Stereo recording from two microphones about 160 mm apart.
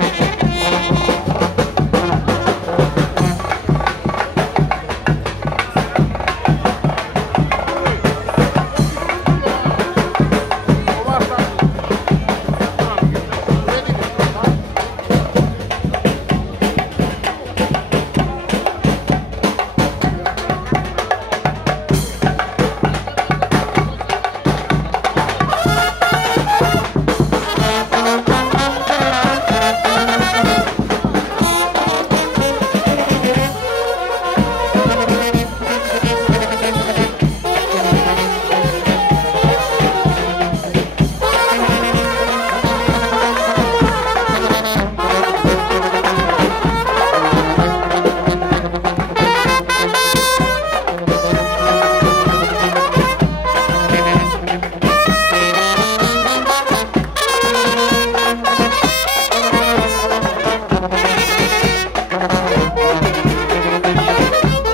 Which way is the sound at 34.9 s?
60° right (ahead or behind).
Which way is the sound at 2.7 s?
5° left (ahead or behind).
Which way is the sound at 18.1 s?
40° right (ahead or behind).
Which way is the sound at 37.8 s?
50° right (ahead or behind).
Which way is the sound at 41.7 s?
50° right (ahead or behind).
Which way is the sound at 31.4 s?
35° right (ahead or behind).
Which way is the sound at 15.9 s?
50° right (ahead or behind).